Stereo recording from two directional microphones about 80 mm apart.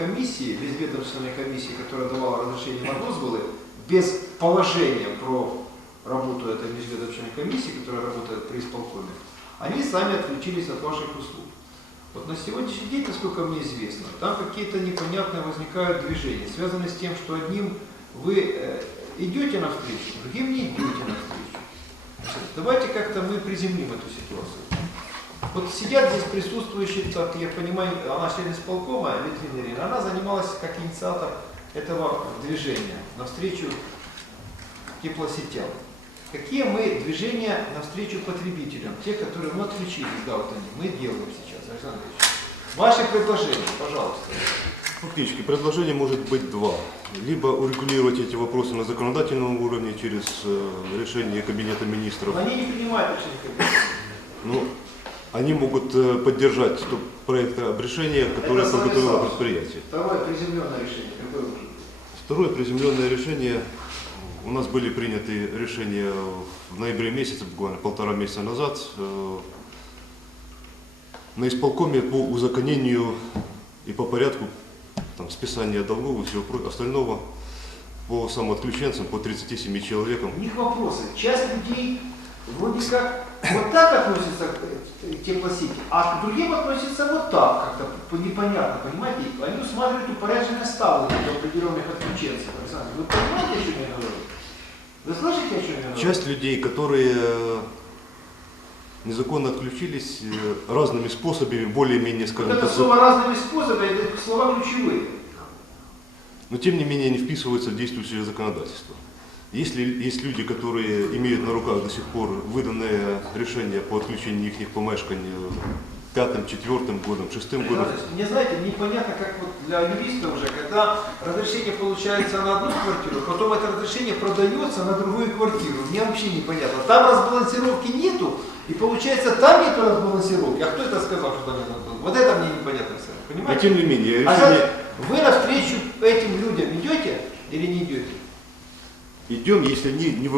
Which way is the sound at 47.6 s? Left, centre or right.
Left.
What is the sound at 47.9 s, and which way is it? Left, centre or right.
Speech, centre.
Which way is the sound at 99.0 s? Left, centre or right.
Centre.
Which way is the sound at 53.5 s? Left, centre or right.
Left.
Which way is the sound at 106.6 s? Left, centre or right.
Centre.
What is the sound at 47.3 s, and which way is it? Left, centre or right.
Speech, centre.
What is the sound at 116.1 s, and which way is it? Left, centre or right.
Speech, centre.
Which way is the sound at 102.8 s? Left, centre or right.
Centre.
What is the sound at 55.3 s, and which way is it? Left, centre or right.
Speech, centre.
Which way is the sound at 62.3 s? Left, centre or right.
Centre.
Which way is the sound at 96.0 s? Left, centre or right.
Centre.